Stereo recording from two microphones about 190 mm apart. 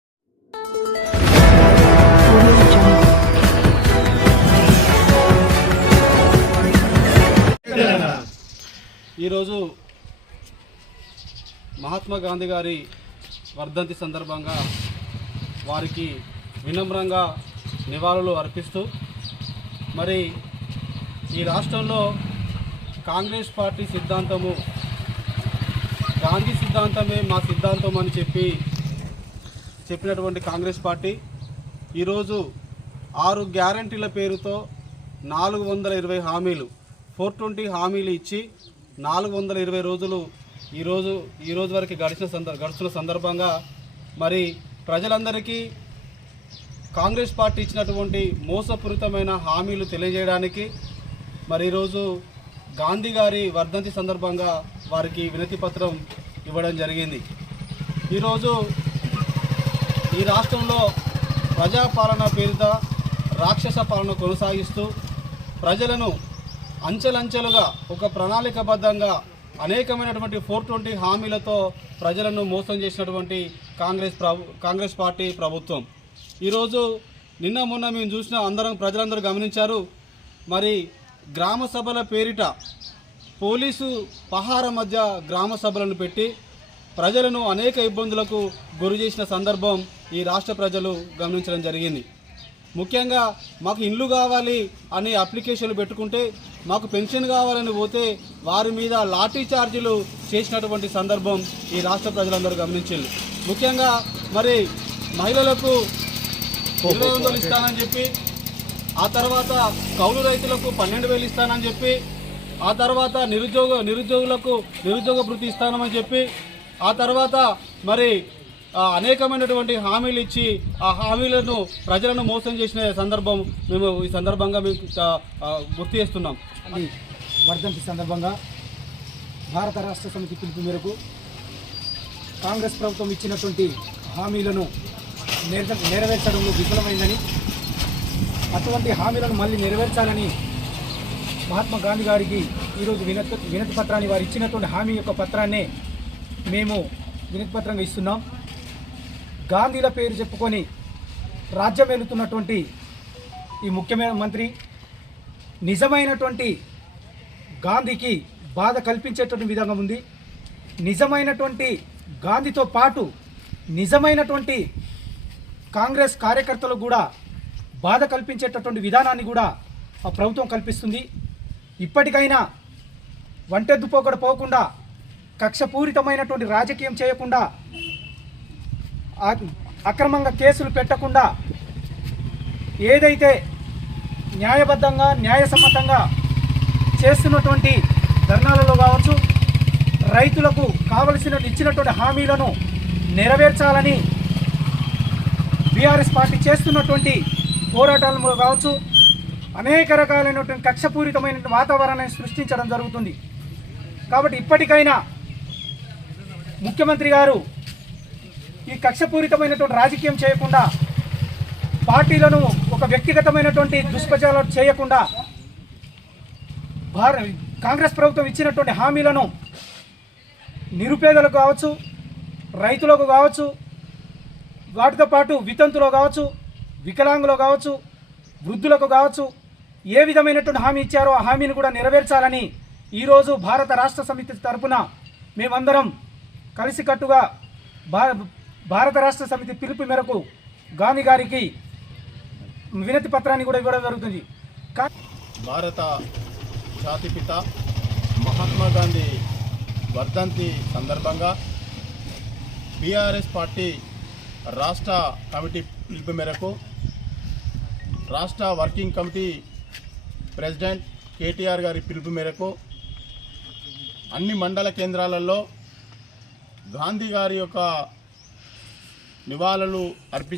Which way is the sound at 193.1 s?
10° right (ahead or behind).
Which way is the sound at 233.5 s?
5° right (ahead or behind).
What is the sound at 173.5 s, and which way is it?
Speech, 15° right (ahead or behind).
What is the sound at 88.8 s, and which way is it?
A man's voice, 30° right (ahead or behind).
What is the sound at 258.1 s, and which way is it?
Speech, 25° right (ahead or behind).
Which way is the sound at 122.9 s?
25° right (ahead or behind).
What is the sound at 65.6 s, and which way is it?
A man's voice, 30° right (ahead or behind).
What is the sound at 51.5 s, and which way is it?
A man's voice, 35° right (ahead or behind).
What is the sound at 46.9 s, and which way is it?
A man's voice, 35° right (ahead or behind).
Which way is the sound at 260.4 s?
30° right (ahead or behind).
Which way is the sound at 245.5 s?
30° right (ahead or behind).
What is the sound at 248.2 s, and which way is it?
Vehicle, 25° right (ahead or behind).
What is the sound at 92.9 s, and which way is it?
A man's voice, 30° right (ahead or behind).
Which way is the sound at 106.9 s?
20° right (ahead or behind).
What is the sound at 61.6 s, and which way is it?
A man's voice, 30° right (ahead or behind).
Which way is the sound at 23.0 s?
35° right (ahead or behind).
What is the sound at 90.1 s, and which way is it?
A man's voice, 30° right (ahead or behind).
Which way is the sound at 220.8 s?
15° right (ahead or behind).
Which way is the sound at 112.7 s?
30° right (ahead or behind).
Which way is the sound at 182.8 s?
15° right (ahead or behind).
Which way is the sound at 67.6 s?
30° right (ahead or behind).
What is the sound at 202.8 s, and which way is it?
Vehicle, 10° right (ahead or behind).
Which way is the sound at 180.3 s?
10° right (ahead or behind).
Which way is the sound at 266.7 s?
25° right (ahead or behind).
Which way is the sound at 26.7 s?
30° right (ahead or behind).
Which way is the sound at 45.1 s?
25° right (ahead or behind).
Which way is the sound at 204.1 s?
10° right (ahead or behind).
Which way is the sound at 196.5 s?
15° right (ahead or behind).